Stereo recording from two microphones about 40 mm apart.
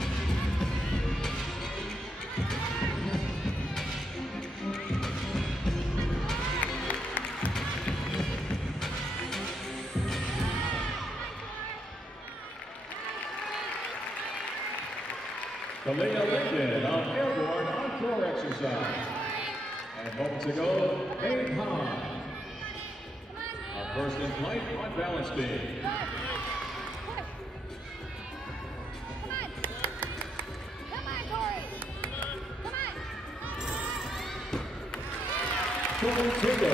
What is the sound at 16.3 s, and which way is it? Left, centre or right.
A man's voice, centre.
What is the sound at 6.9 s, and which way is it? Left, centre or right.
Music, left.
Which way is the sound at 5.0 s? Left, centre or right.
Centre.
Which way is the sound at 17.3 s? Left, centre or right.
Centre.